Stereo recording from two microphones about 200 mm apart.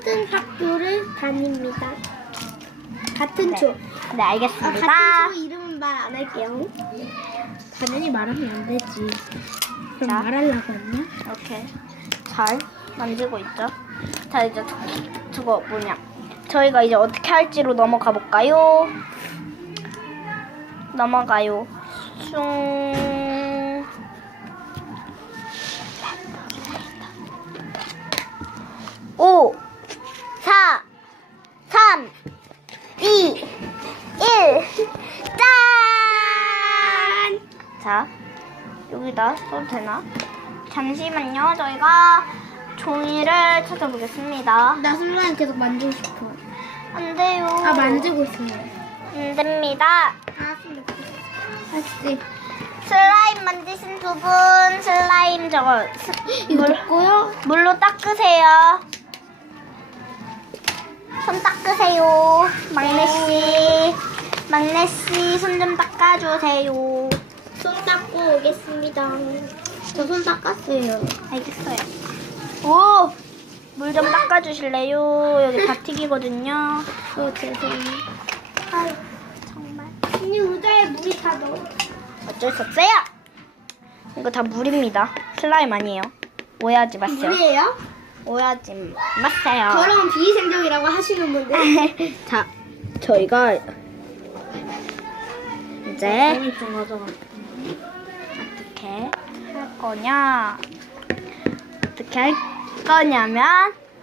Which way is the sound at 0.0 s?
55° left (ahead or behind).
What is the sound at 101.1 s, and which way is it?
Hands, 10° left (ahead or behind).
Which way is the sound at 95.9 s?
Centre (ahead or behind).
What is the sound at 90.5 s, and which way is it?
A woman's voice, 55° left (ahead or behind).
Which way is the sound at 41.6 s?
5° right (ahead or behind).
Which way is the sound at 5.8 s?
50° left (ahead or behind).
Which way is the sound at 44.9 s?
55° left (ahead or behind).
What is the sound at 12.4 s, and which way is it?
A woman's voice, 15° right (ahead or behind).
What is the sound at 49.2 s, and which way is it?
A child's voice, 5° left (ahead or behind).